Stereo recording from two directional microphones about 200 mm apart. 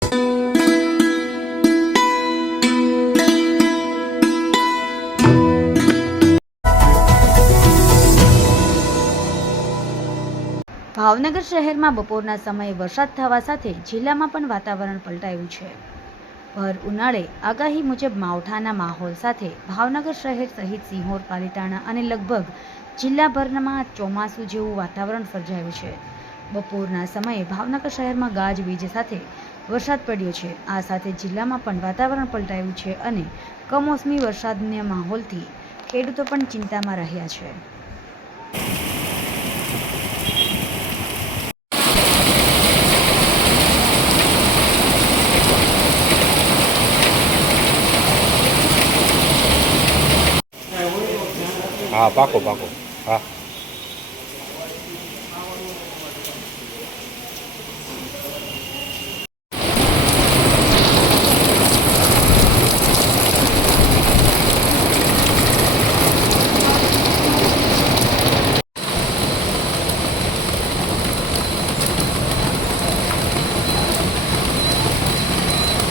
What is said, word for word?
ભાવનગર શહેરમાં બપોરના સમયે વરસાદ થવા સાથે જિલ્લામાં પણ વાતાવરણ પલટાયું છે. ભર ઉનાળે આગાહી મુજબ માવઠાના માહોલ સાથે ભાવનગર શહેર સહિત સિંહોર, પાલીતાણા અને લગભગ જિલ્લાભરમાં ચોમાસું જેવું વાતાવરણ સર્જાયું છે. બપોરના સમયે ભાવનગર શહેરમાં ગાજવીજ સાથે વરસાદ પડ્યો છે. આ સાથે જિલ્લામાં પણ વાતાવરણ પલટાયું છે અને કમોસમી વરસાદના માહોલથી ખેડૂતો પણ ચિંતામાં રહ્યા છે. હા પાકો પાકો હા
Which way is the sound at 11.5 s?
5° right (ahead or behind).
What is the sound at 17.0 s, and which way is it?
A woman's voice, 5° right (ahead or behind).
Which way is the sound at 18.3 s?
15° right (ahead or behind).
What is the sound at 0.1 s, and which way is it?
Music, centre (ahead or behind).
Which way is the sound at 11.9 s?
20° right (ahead or behind).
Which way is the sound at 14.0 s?
5° right (ahead or behind).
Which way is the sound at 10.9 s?
15° right (ahead or behind).